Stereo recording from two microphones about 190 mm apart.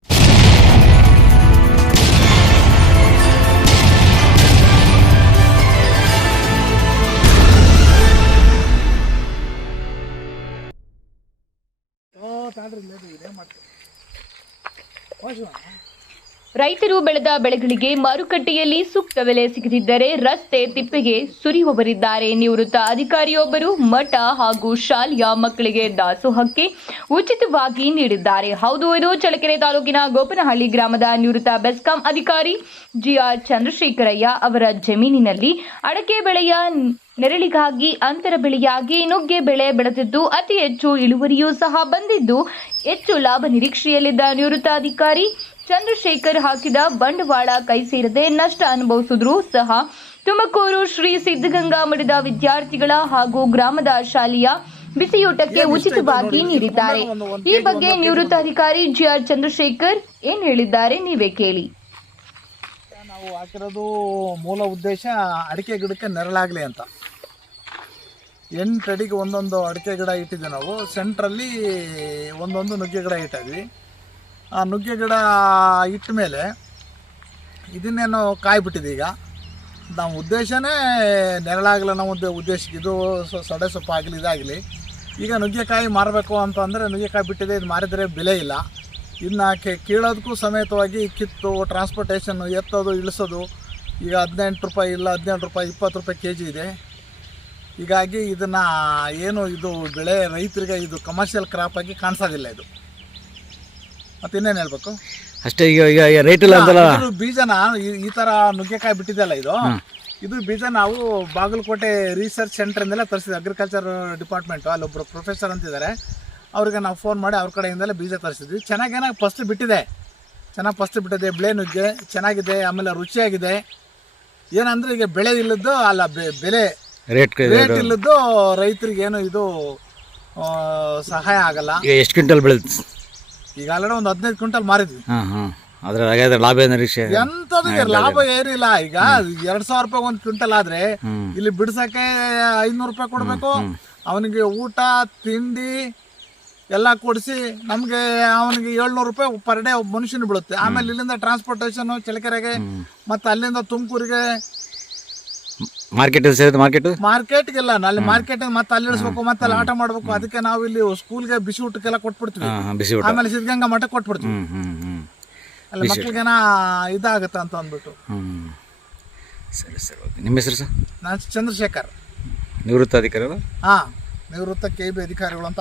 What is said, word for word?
ರೈತರು ಬೆಳೆದ ಬೆಳೆಗಳಿಗೆ ಮಾರುಕಟ್ಟೆಯಲ್ಲಿ ಸೂಕ್ತ ಬೆಲೆ ಸಿಗದಿದ್ದರೆ ರಸ್ತೆ ತಿಪ್ಪೆಗೆ ಸುರಿಯುವವರಿದ್ದಾರೆ. ನಿವೃತ್ತ ಅಧಿಕಾರಿಯೊಬ್ಬರು ಮಠ ಹಾಗೂ ಶಾಲೆಯ ಮಕ್ಕಳಿಗೆ ದಾಸೋಹಕ್ಕೆ ಉಚಿತವಾಗಿ ನೀಡಿದ್ದಾರೆ. ಹೌದು, ಇದು ಚಳ್ಳಕೆರೆ ತಾಲೂಕಿನ ಗೋಪನಹಳ್ಳಿ ಗ್ರಾಮದ ನಿವೃತ್ತ ಬೆಸ್ಕಾಂ ಅಧಿಕಾರಿ ಜಿಆರ್ ಚಂದ್ರಶೇಖರಯ್ಯ ಅವರ ಜಮೀನಿನಲ್ಲಿ ಅಡಕೆ ಬೆಳೆಯ ನೆರಳಿಗಾಗಿ ಅಂತರ ಬೆಳೆಯಾಗಿ ನುಗ್ಗೆ ಬೆಳೆ ಬೆಳೆದಿದ್ದು ಅತಿ ಹೆಚ್ಚು ಇಳುವರಿಯೂ ಸಹ ಬಂದಿದ್ದು ಹೆಚ್ಚು ಲಾಭ ನಿರೀಕ್ಷೆಯಲ್ಲಿದ್ದ ನಿವೃತ್ತ ಅಧಿಕಾರಿ ಚಂದ್ರಶೇಖರ್ ಹಾಕಿದ ಬಂಡವಾಳ ಕೈ ಸೇರದೆ ನಷ್ಟ ಅನುಭವಿಸಿದ್ರು ಸಹ ತುಮಕೂರು ಶ್ರೀ ಸಿದ್ಧಗಂಗಾ ಮಠದ ವಿದ್ಯಾರ್ಥಿಗಳ ಹಾಗೂ ಗ್ರಾಮದ ಶಾಲೆಯ ಬಿಸಿಯೂಟಕ್ಕೆ ಉಚಿತವಾಗಿ ನೀಡಿದ್ದಾರೆ. ಈ ಬಗ್ಗೆ ನಿವೃತ್ತ ಅಧಿಕಾರಿ ಜಿಆರ್ ಚಂದ್ರಶೇಖರ್ ಏನ್ ಹೇಳಿದ್ದಾರೆ ನೀವೇ ಕೇಳಿ. ನಾವು ಹಾಕಿರೋದು ಮೂಲ ಉದ್ದೇಶ ಅಡಿಕೆ ಗಿಡಕ್ಕೆ ನೆರಳಾಗಲಿ ಅಂತ. ಎಂಟು ಅಡಿಗೆ ಒಂದೊಂದು ಅಡಿಕೆ ಗಿಡ ಇಟ್ಟಿದ್ವಿ ನಾವು. ಸೆಂಟ್ರಲ್ಲಿ ಒಂದೊಂದು ನುಗ್ಗೆ ಗಿಡ ಇಟ್ಟಿದ್ವಿ. ಆ ನುಗ್ಗೆ ಗಿಡ ಇಟ್ಟ ಮೇಲೆ ಇದನ್ನೇನು ಕಾಯಿ ಬಿಟ್ಟಿದೆ. ಈಗ ನಮ್ಮ ಉದ್ದೇಶನೇ ನೆರಳಾಗಲಿ ನಮ್ಮ ಉದ್ದೇಶ, ಇದು ಸಡೆ ಸೊಪ್ಪು ಆಗಲಿ ಇದಾಗಲಿ. ಈಗ ನುಗ್ಗೆಕಾಯಿ ಮಾರಬೇಕು ಅಂತಂದರೆ ನುಗ್ಗೆಕಾಯಿ ಬಿಟ್ಟಿದೆ, ಇದು ಮಾರಿದರೆ ಬೆಲೆ ಇಲ್ಲ. ಇನ್ನು ಕೀಳೋದಕ್ಕೂ ಸಮೇತವಾಗಿ ಕಿತ್ತು ಟ್ರಾನ್ಸ್ಪೋರ್ಟೇಷನ್ನು ಎತ್ತೋದು ಇಳಿಸೋದು ಈಗ ಹದಿನೆಂಟು ರೂಪಾಯಿ ಇಲ್ಲ ಹದಿನೇಳು ರೂಪಾಯಿ ಇಪ್ಪತ್ತು ರೂಪಾಯಿ ಕೆ ಜಿ ಇದೆ. ಹೀಗಾಗಿ ಇದನ್ನು ಏನು ಇದು ಬೆಳೆ ರೈತರಿಗೆ ಇದು ಕಮರ್ಷಿಯಲ್ ಕ್ರಾಪಾಗಿ ಕಾಣಿಸೋದಿಲ್ಲ. ಇದು ಮತ್ತು ಇನ್ನೇನು ಹೇಳಬೇಕು ಅಷ್ಟೇ. ಈಗ ಈಗ ರೇಟ್ ಇಲ್ಲ ಅಂತಲ್ಲ. ಇದು ಬೀಜನ ಈ ಥರ ನುಗ್ಗೆಕಾಯಿ ಬಿಟ್ಟಿದ್ದಲ್ಲ, ಇದು ಇದು ಬೀಜ ನಾವು Bagalkot research ಸೆಂಟ್ರಿಂದಲೇ ತರಿಸಿದ್ವಿ. Agriculture department ಅಲ್ಲೊಬ್ಬರು professor ಅಂತಿದ್ದಾರೆ, ಅವ್ರಿಗೆ ನಾವು ಫೋನ್ ಮಾಡಿ ಅವ್ರ ಕಡೆಯಿಂದಲೇ ಬೀಜ ತರಿಸಿದ್ವಿ. ಚೆನ್ನಾಗೇನಾಗಿ ಫಸ್ಟ್ ಬಿಟ್ಟಿದೆ, ಚೆನ್ನಾಗಿ ಫಸ್ಟ್ ಬಿಟ್ಟಿದೆ. ಬೆಳೆ ನುಗ್ಗೆ ಚೆನ್ನಾಗಿದೆ, ಆಮೇಲೆ ರುಚಿಯಾಗಿದೆ. ಏನಂದರೆ ಈಗ ಬೆಳೆ ಇಲ್ಲದ್ದು ಅಲ್ಲ, ಬೆಲೆ ರೇಟ್ ರೇಟ್ ಇಲ್ಲದ್ದು ರೈತರಿಗೆ ಏನು ಇದು ಸಹಾಯ ಆಗಲ್ಲ. ಎಷ್ಟು ಕ್ವಿಂಟಲ್ ಬೆಳೆ? ಈಗ ಆಲ್ರೆಡಿ ಒಂದು ಹದಿನೈದು ಕ್ವಿಂಟಲ್ ಮಾರಿದ್ವಿ. ಅದ್ರ ಲಾಭ ನಿರೀಕ್ಷೆ ಎಂಥದ್ದು ಲಾಭ ಏನಿಲ್ಲ. ಈಗ ಎರಡ್ ಸಾವಿರ ರೂಪಾಯಿ ಒಂದು ಕ್ವಿಂಟಲ್ ಆದ್ರೆ ಇಲ್ಲಿ ಬಿಡ್ಸಕ್ಕೆ ಐನೂರು ರೂಪಾಯಿ ಕೊಡ್ಬೇಕು. ಅವನಿಗೆ ಊಟ ತಿಂಡಿ ಎಲ್ಲ ಕೊಡಿಸಿ ನಮಗೆ ಅವನಿಗೆ ಏಳ್ನೂರು ರೂಪಾಯಿ ಪರ್ ಡೇ ಒಬ್ಬ ಮನುಷ್ಯನ ಬೀಳುತ್ತೆ. ಆಮೇಲೆ ಇಲ್ಲಿಂದ ಟ್ರಾನ್ಸ್ಪೋರ್ಟೇಷನ್ ಚಳ್ಳಕೆರೆಗೆ ಮತ್ತೆ ಅಲ್ಲಿಂದ ತುಮಕೂರಿಗೆ ಮಾರ್ಕೆಟ್ ಮಾರ್ಕೆಟ್ ಮಾರ್ಕೆಟ್ಗೆಲ್ಲ ಅಲ್ಲಿ ಮಾರ್ಕೆಟ್ ಮತ್ತೆ ಅಲ್ಲಿ ಇಳಿಸ್ಬೇಕು, ಮತ್ತೆ ಅಲ್ಲಿ ಆಟ ಮಾಡ್ಬೇಕು. ಅದಕ್ಕೆ ನಾವು ಇಲ್ಲಿ ಸ್ಕೂಲ್ಗೆ ಬಿಸಿ ಊಟಕ್ಕೆಲ್ಲ ಕೊಟ್ಬಿಡ್ತೀವಿ. ಆಮೇಲೆ ಸಿದ್ಧಗಂಗಾ ಮಠಕ್ಕೆ ಕೊಟ್ಬಿಡ್ತೀವಿ. ಅಲ್ಲಿ ಮಕ್ಳಿಗೇನ ಇದಾಗತ್ತೆ ಅಂತ ಅಂದ್ಬಿಟ್ಟು. ಸರಿ ಸರಿ ಓಕೆ. ನಿಮ್ಮ ಹೆಸರು ಸರ್? ನಾನು ಚಂದ್ರಶೇಖರ್, ನಿವೃತ್ತ ಅಧಿಕಾರಿಗಳು. ಹಾಂ, ನಿವೃತ್ತ ಕೆ ಬಿ ಅಧಿಕಾರಿಗಳು ಅಂತ.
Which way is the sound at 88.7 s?
40° left (ahead or behind).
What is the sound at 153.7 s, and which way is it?
A man's voice, centre (ahead or behind).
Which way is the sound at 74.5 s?
Centre (ahead or behind).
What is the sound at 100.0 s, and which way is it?
Speech, centre (ahead or behind).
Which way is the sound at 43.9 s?
10° left (ahead or behind).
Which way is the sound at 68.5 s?
15° left (ahead or behind).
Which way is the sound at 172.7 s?
5° right (ahead or behind).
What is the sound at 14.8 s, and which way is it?
Snake, 45° left (ahead or behind).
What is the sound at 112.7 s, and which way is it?
Speech, 10° left (ahead or behind).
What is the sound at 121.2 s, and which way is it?
Speech, 15° left (ahead or behind).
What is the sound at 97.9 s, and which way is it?
Speech, centre (ahead or behind).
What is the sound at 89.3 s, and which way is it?
Speech, 5° left (ahead or behind).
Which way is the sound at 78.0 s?
Centre (ahead or behind).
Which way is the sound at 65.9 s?
5° left (ahead or behind).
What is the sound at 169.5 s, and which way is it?
Speech, 5° right (ahead or behind).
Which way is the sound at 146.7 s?
Centre (ahead or behind).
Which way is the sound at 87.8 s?
5° left (ahead or behind).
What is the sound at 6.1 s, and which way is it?
Music, centre (ahead or behind).